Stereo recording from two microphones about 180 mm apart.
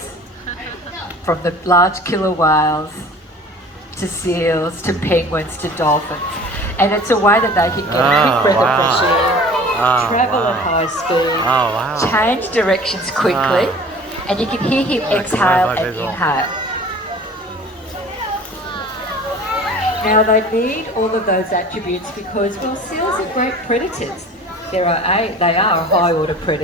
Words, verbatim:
From the large killer whales to seals to penguins to dolphins. And it's a way that they can get a oh, quick breath wow. of fresh air, oh, travel wow. at high speed, oh, wow. change directions quickly, wow. and you can hear him I exhale and visual. inhale. Now they need all of those attributes because, well, seals are great predators. There are a, they are a high order predator.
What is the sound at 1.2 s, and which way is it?
A woman's voice, 15° left (ahead or behind).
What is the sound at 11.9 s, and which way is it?
A woman's voice, 10° left (ahead or behind).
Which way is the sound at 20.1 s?
50° left (ahead or behind).